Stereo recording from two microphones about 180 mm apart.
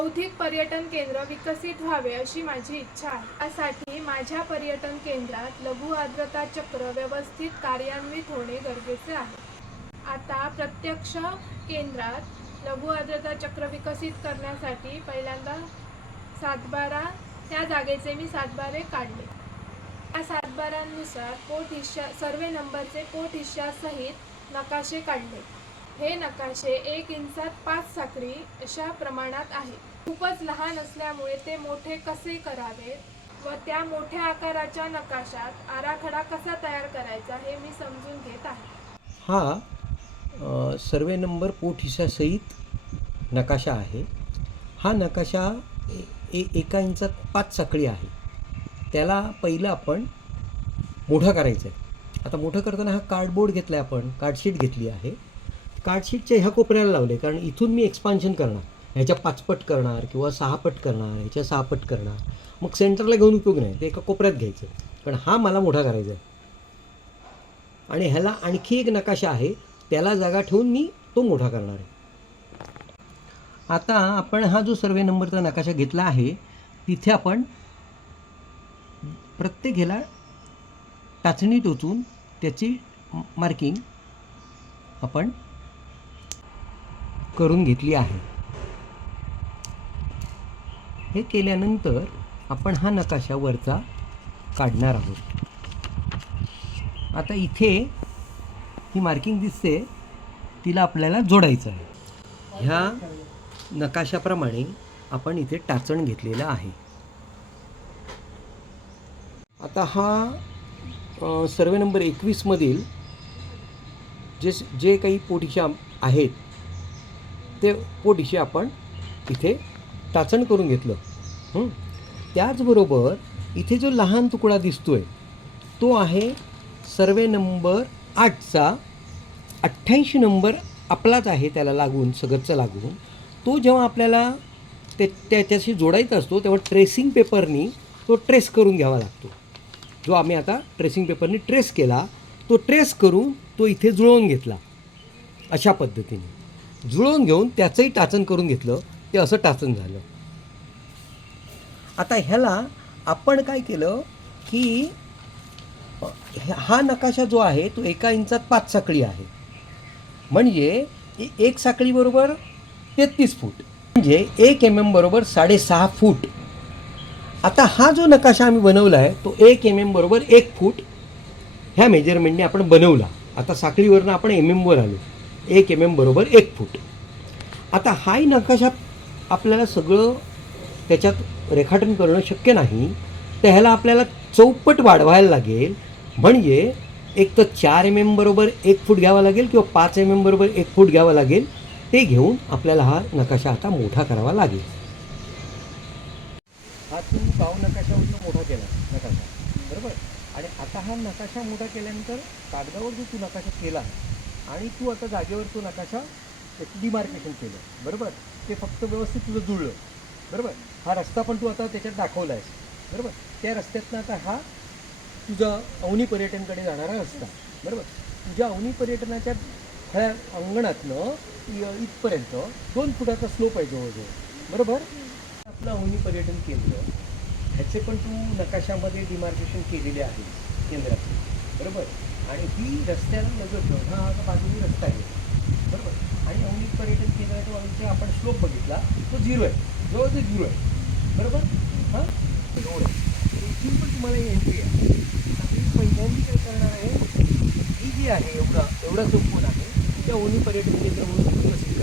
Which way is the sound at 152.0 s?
15° left (ahead or behind).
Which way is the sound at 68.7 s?
35° left (ahead or behind).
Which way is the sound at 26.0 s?
10° right (ahead or behind).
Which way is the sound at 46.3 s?
30° left (ahead or behind).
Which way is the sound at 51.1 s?
30° left (ahead or behind).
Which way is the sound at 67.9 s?
40° left (ahead or behind).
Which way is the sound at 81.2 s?
35° left (ahead or behind).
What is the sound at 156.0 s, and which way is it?
Speech, 20° left (ahead or behind).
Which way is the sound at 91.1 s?
30° left (ahead or behind).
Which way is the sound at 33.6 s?
10° right (ahead or behind).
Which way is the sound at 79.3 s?
35° left (ahead or behind).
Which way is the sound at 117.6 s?
30° left (ahead or behind).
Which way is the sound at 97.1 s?
25° left (ahead or behind).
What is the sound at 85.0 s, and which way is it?
Speech, 40° left (ahead or behind).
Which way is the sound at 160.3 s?
25° left (ahead or behind).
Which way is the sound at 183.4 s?
35° left (ahead or behind).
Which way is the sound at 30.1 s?
10° right (ahead or behind).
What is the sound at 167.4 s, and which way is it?
A man's voice, 25° left (ahead or behind).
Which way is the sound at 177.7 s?
40° left (ahead or behind).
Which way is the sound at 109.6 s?
30° left (ahead or behind).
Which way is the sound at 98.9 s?
25° left (ahead or behind).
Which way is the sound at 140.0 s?
35° left (ahead or behind).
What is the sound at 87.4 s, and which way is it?
Speech, 35° left (ahead or behind).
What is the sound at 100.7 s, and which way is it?
Speech, 35° left (ahead or behind).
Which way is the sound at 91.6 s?
30° left (ahead or behind).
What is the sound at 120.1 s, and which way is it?
A woman's voice, 30° left (ahead or behind).